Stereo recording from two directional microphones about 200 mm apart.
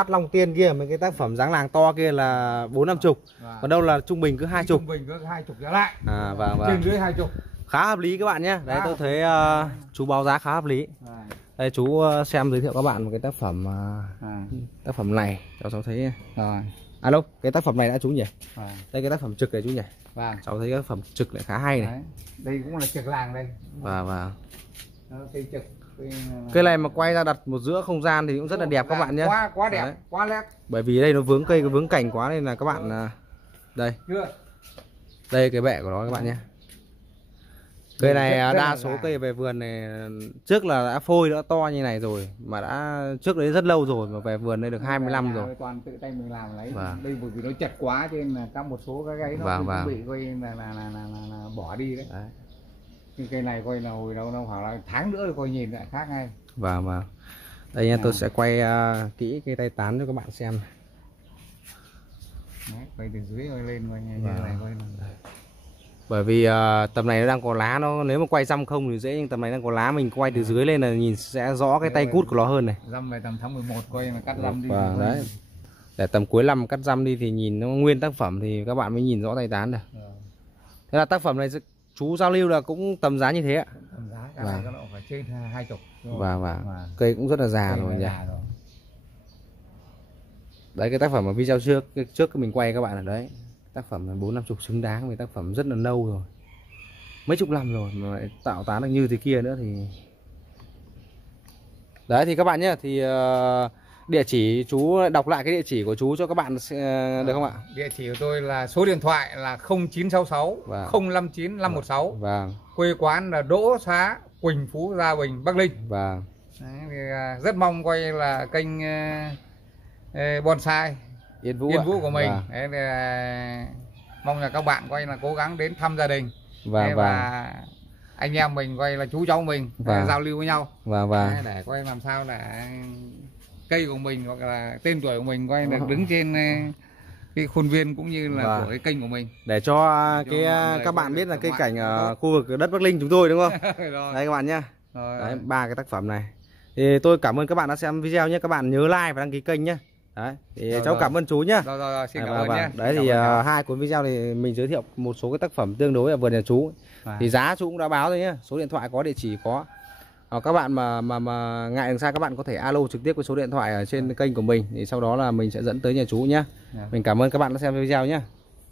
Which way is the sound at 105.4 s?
5° left (ahead or behind).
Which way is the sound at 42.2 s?
5° right (ahead or behind).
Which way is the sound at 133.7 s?
50° right (ahead or behind).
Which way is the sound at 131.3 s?
25° right (ahead or behind).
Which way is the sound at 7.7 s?
Centre (ahead or behind).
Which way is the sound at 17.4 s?
25° left (ahead or behind).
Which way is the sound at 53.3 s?
30° left (ahead or behind).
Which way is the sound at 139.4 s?
10° right (ahead or behind).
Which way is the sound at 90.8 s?
5° right (ahead or behind).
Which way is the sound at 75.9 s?
Centre (ahead or behind).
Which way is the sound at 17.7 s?
40° left (ahead or behind).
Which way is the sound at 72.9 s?
40° left (ahead or behind).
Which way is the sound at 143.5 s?
45° right (ahead or behind).